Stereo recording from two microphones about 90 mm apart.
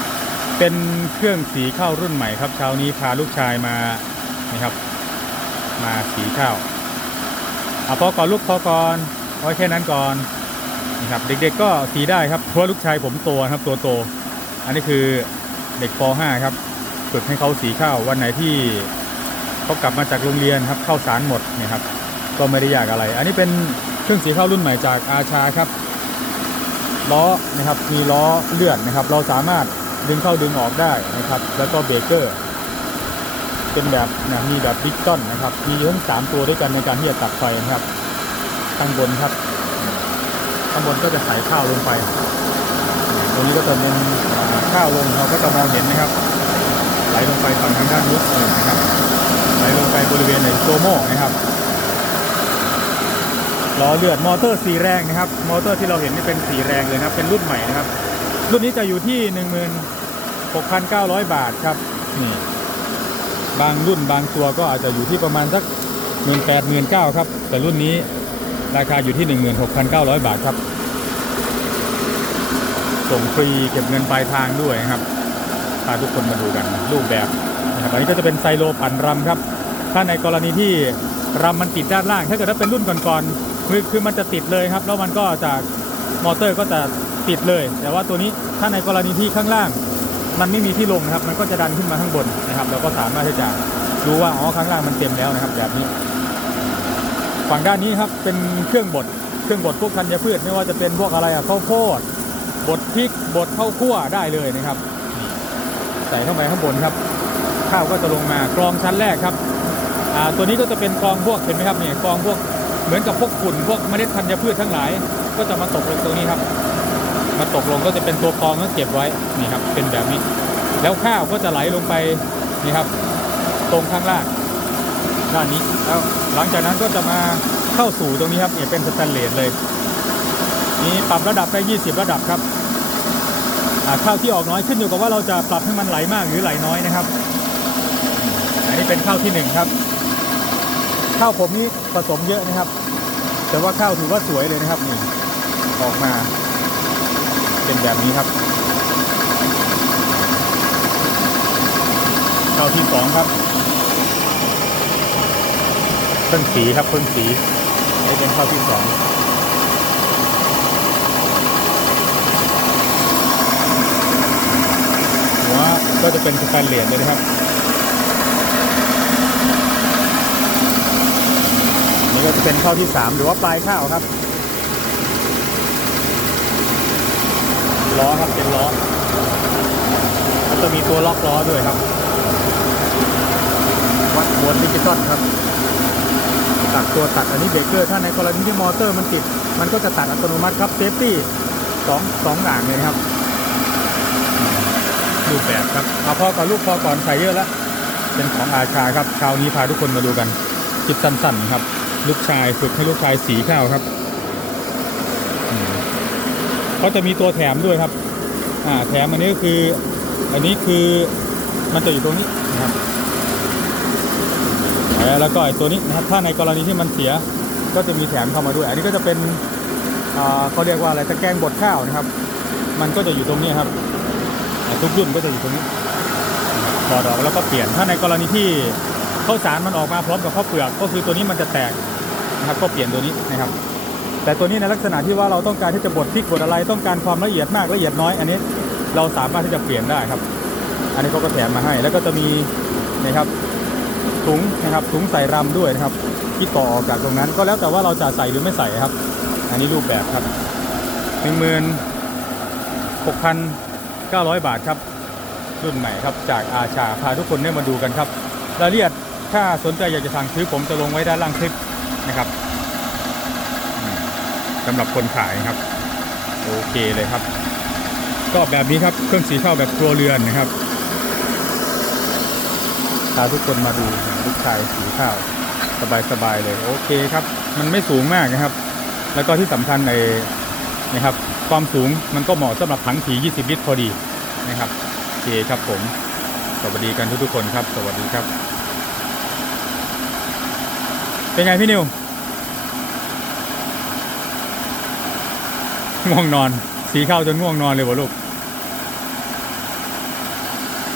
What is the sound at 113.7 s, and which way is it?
Speech, 5° left (ahead or behind).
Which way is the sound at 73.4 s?
30° left (ahead or behind).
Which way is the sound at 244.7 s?
25° left (ahead or behind).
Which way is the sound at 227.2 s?
10° left (ahead or behind).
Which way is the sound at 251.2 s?
20° left (ahead or behind).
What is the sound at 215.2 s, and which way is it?
Speech, 90° left.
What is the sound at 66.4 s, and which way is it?
Speech, 90° left.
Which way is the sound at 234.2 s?
30° left (ahead or behind).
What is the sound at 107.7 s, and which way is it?
Speech, 30° left (ahead or behind).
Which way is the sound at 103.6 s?
10° left (ahead or behind).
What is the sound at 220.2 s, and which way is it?
Speech, 40° left (ahead or behind).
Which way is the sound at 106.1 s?
45° left (ahead or behind).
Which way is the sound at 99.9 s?
25° left (ahead or behind).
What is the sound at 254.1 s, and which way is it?
Speech, 20° left (ahead or behind).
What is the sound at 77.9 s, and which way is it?
Speech, 30° left (ahead or behind).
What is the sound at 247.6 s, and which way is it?
Speech, 60° left (ahead or behind).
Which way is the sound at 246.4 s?
40° left (ahead or behind).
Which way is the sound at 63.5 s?
90° left.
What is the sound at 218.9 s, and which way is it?
Speech, 45° left (ahead or behind).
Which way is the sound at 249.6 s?
45° left (ahead or behind).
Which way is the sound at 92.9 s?
25° left (ahead or behind).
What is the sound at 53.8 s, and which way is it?
Speech, 25° left (ahead or behind).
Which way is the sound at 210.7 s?
90° left.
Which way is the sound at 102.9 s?
25° left (ahead or behind).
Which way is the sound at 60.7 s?
25° left (ahead or behind).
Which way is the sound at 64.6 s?
55° left (ahead or behind).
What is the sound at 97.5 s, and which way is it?
Speech, 30° left (ahead or behind).